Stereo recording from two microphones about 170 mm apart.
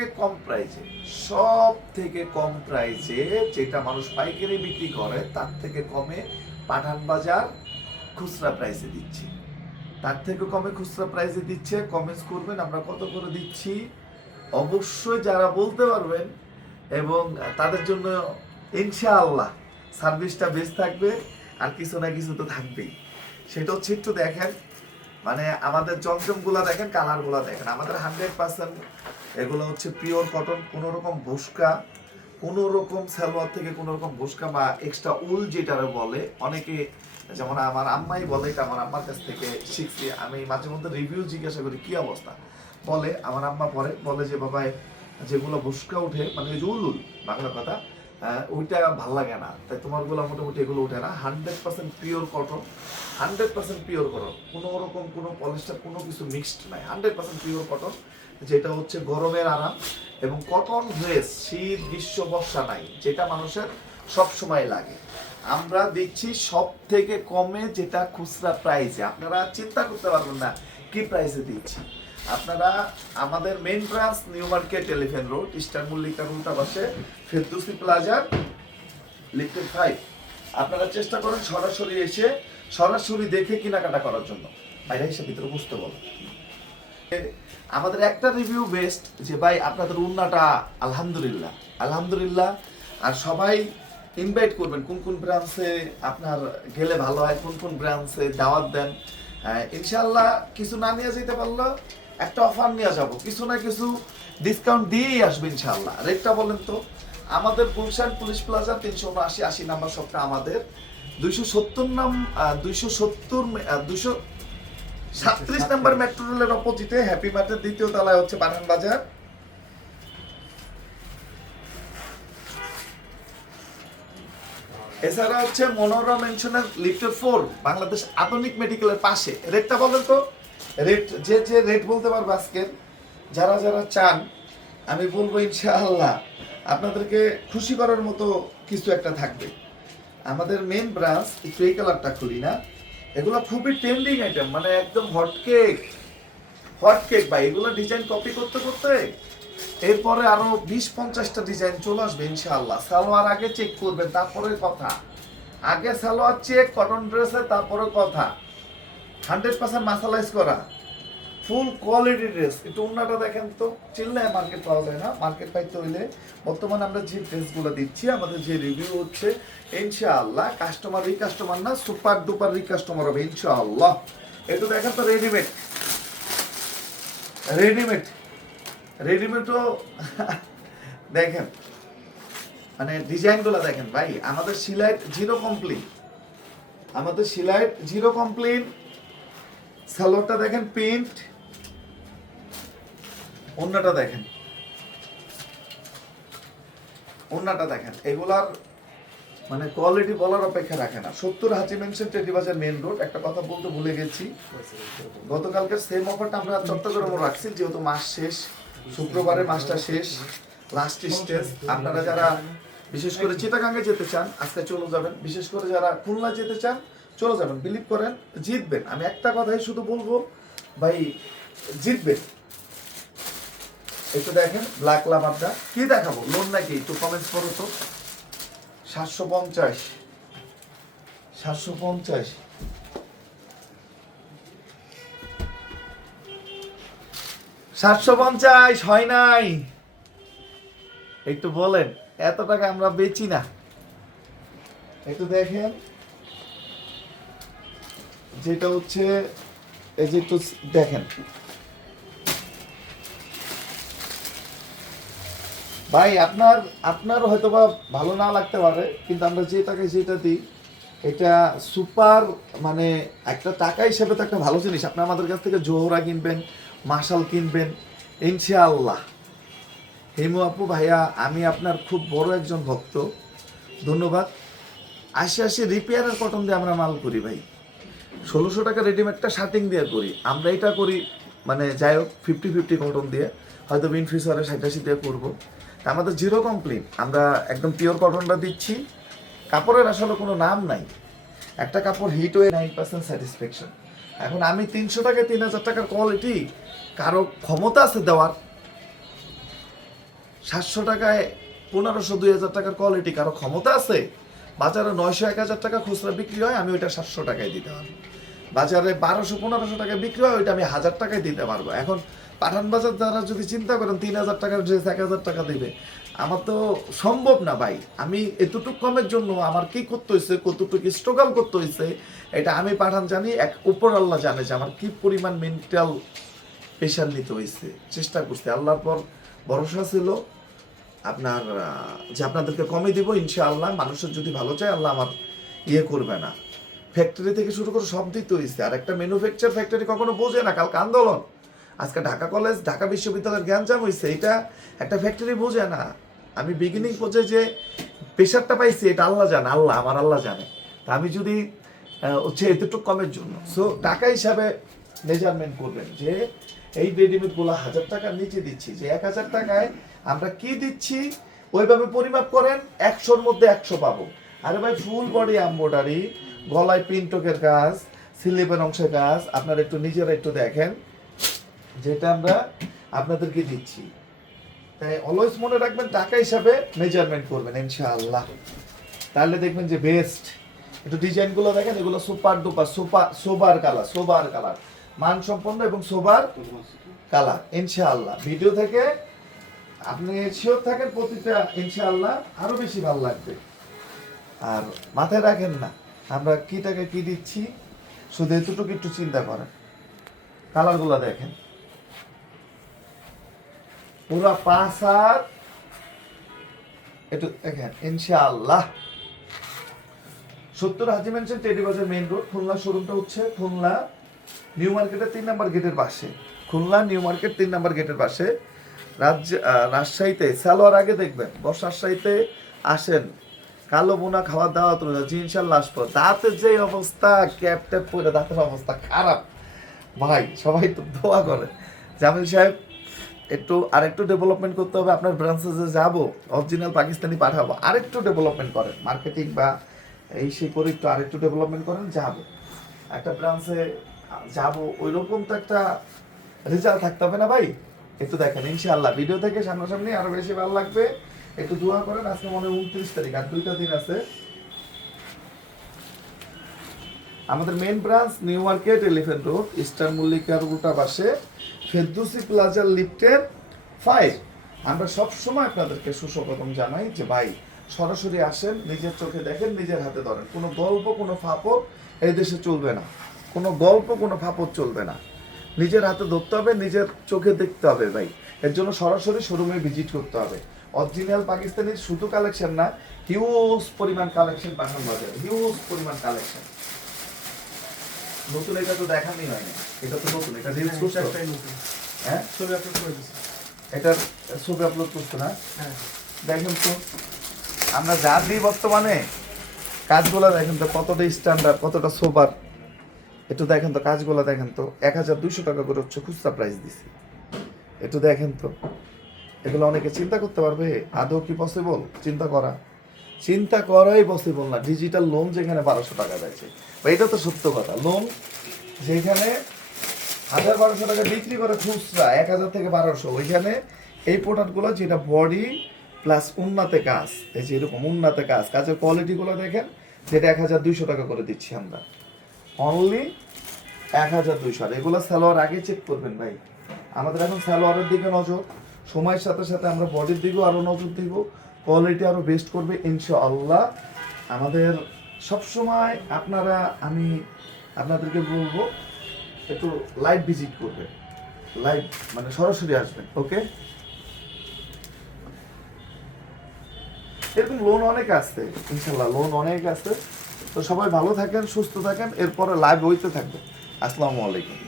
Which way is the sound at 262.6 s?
30° right (ahead or behind).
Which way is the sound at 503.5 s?
15° right (ahead or behind).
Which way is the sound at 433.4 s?
15° right (ahead or behind).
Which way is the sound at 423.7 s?
25° right (ahead or behind).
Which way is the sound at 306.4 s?
Centre (ahead or behind).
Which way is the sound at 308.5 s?
Centre (ahead or behind).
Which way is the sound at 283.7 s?
5° right (ahead or behind).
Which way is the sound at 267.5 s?
10° right (ahead or behind).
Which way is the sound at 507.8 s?
20° right (ahead or behind).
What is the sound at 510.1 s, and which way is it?
Speech, 25° right (ahead or behind).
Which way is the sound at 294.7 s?
15° right (ahead or behind).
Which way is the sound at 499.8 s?
15° right (ahead or behind).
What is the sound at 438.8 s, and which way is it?
A man's voice, 25° right (ahead or behind).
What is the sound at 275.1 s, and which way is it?
Speech, centre (ahead or behind).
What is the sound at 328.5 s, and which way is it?
A man's voice, 5° right (ahead or behind).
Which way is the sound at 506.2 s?
25° right (ahead or behind).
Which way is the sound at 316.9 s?
5° right (ahead or behind).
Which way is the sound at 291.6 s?
5° right (ahead or behind).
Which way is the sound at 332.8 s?
Centre (ahead or behind).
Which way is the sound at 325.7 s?
5° right (ahead or behind).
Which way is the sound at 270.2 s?
5° right (ahead or behind).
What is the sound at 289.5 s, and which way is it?
Speech, 10° right (ahead or behind).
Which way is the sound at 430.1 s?
20° right (ahead or behind).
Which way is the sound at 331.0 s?
5° right (ahead or behind).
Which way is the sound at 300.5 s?
5° right (ahead or behind).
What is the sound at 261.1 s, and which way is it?
Speech, 25° right (ahead or behind).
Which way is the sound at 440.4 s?
30° right (ahead or behind).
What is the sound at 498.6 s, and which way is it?
Speech, centre (ahead or behind).